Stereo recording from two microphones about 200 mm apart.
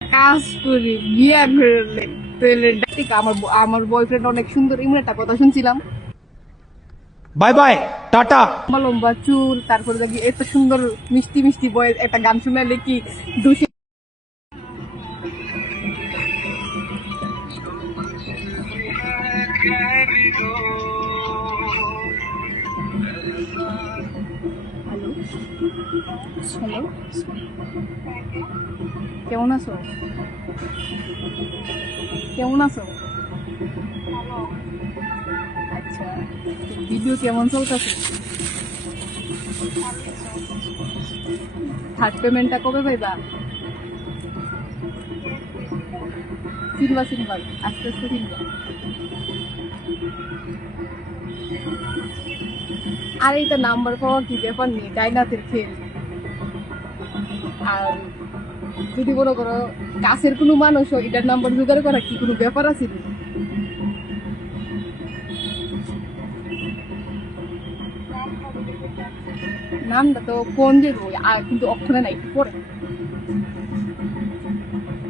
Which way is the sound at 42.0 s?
15° left (ahead or behind).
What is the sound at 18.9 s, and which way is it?
Music, 35° left (ahead or behind).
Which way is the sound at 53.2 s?
15° left (ahead or behind).